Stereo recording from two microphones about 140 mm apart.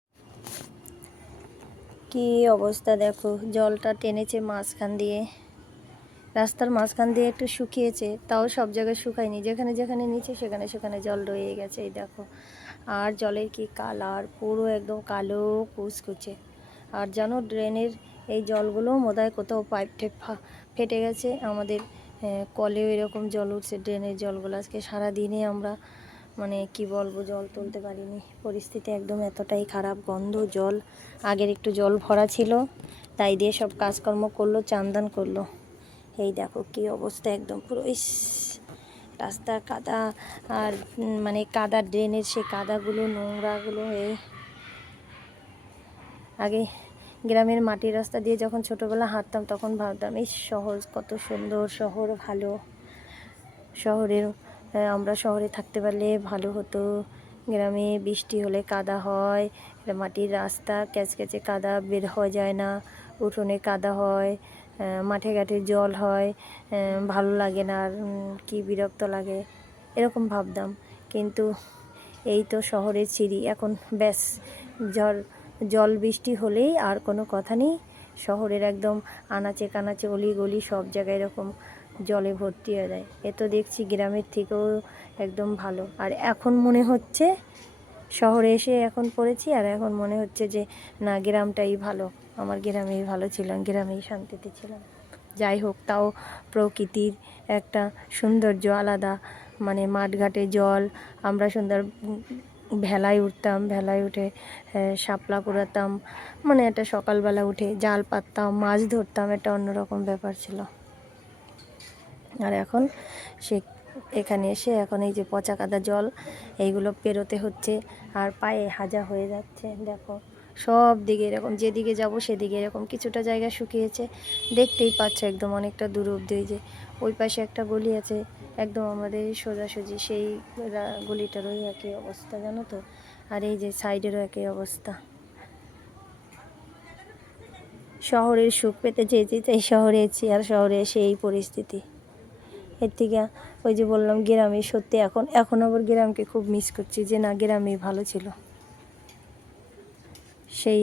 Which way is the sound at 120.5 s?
5° left (ahead or behind).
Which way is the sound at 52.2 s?
15° left (ahead or behind).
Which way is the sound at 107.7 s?
Centre (ahead or behind).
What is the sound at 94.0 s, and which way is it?
A woman's voice, 10° left (ahead or behind).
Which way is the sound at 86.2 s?
15° right (ahead or behind).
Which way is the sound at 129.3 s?
5° right (ahead or behind).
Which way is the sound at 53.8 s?
15° right (ahead or behind).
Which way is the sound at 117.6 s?
15° left (ahead or behind).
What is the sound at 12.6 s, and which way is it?
A woman's voice, 10° left (ahead or behind).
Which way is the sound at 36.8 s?
Centre (ahead or behind).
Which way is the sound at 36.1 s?
15° left (ahead or behind).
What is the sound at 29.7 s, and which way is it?
Speech, 5° right (ahead or behind).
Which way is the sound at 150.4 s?
15° left (ahead or behind).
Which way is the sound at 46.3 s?
15° right (ahead or behind).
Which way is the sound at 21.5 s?
Centre (ahead or behind).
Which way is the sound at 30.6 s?
5° left (ahead or behind).